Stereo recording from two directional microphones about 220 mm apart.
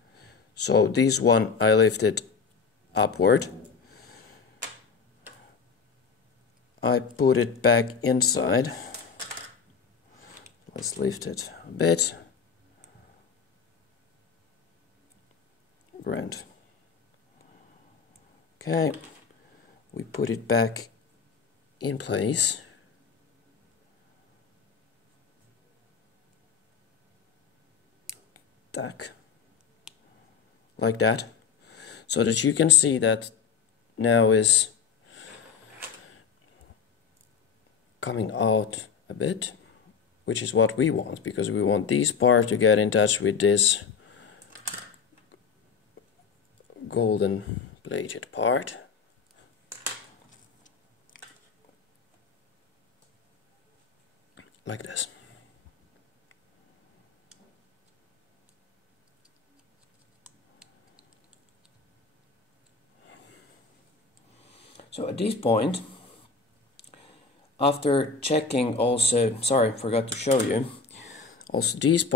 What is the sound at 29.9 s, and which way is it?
Finger snapping, 5° right (ahead or behind).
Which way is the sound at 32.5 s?
50° left (ahead or behind).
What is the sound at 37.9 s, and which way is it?
Speech, 55° left (ahead or behind).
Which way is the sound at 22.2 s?
90° left.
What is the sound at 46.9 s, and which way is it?
Speech, 55° left (ahead or behind).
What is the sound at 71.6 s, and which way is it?
Speech, 90° left.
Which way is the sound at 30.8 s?
50° left (ahead or behind).